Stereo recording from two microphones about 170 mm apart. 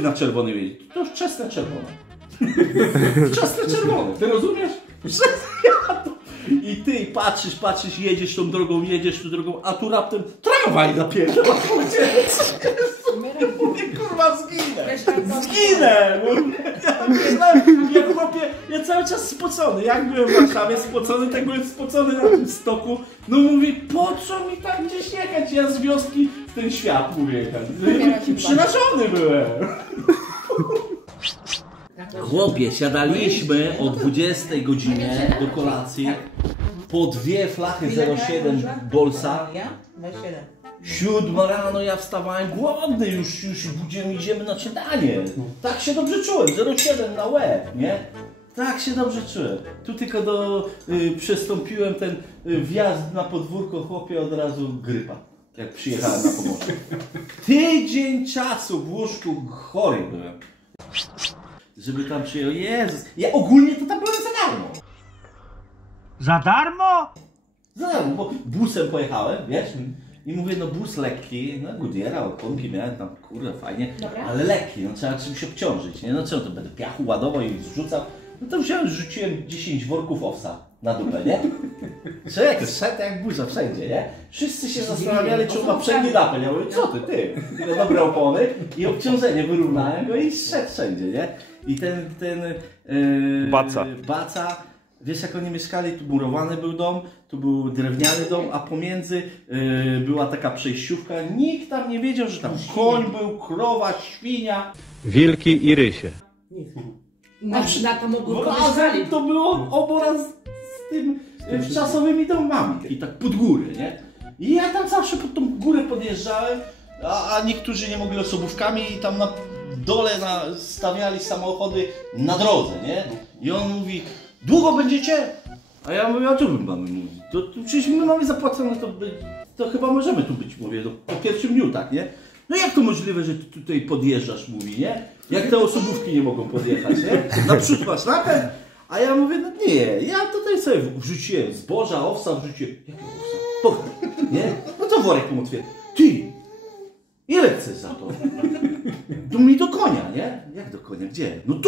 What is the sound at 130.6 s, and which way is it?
Speech, 15° right (ahead or behind).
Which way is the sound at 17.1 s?
15° right (ahead or behind).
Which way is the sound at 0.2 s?
10° right (ahead or behind).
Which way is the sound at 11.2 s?
25° right (ahead or behind).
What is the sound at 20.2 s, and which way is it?
A man's voice, 10° right (ahead or behind).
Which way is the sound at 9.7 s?
20° right (ahead or behind).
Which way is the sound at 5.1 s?
15° right (ahead or behind).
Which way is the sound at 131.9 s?
15° right (ahead or behind).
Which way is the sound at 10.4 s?
5° right (ahead or behind).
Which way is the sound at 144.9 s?
15° right (ahead or behind).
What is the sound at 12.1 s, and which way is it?
A man's voice, 10° right (ahead or behind).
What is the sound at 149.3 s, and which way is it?
A woman's voice, 25° right (ahead or behind).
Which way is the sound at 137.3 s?
20° right (ahead or behind).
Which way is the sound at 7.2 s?
10° right (ahead or behind).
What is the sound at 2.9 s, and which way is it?
A man's voice, 10° right (ahead or behind).